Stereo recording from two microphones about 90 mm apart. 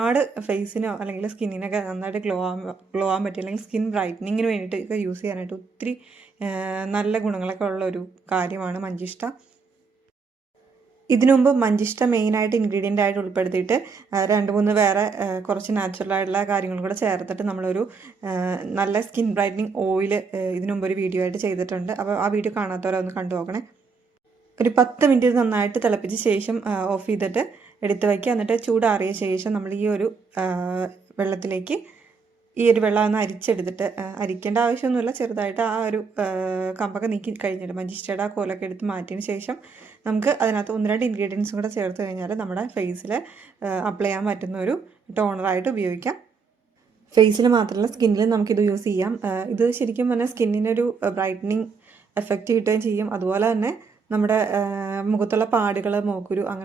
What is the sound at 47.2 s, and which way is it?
A woman's voice, 50° right (ahead or behind).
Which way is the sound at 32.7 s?
15° right (ahead or behind).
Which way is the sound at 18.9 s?
25° right (ahead or behind).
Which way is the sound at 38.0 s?
15° right (ahead or behind).